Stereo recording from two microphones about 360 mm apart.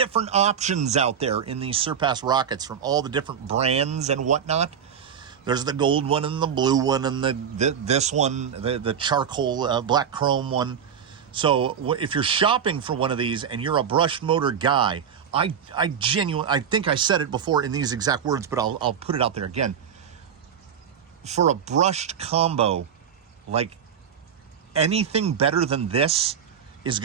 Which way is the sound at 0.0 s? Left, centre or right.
Centre.